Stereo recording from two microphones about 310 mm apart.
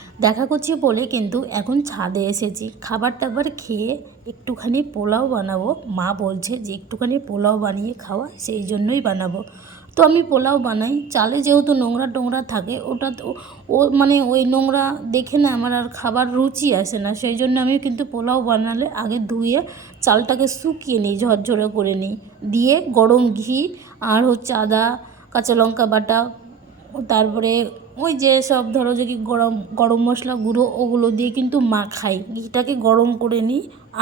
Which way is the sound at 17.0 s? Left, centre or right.
Centre.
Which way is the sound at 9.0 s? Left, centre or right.
Right.